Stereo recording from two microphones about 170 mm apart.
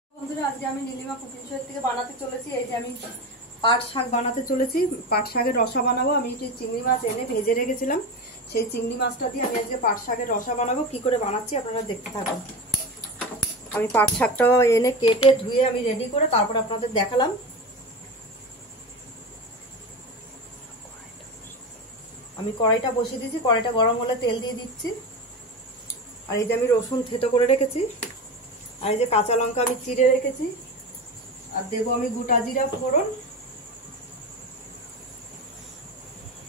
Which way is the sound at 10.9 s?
35° left (ahead or behind).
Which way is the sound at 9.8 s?
55° left (ahead or behind).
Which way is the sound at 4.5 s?
55° left (ahead or behind).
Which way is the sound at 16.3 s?
30° left (ahead or behind).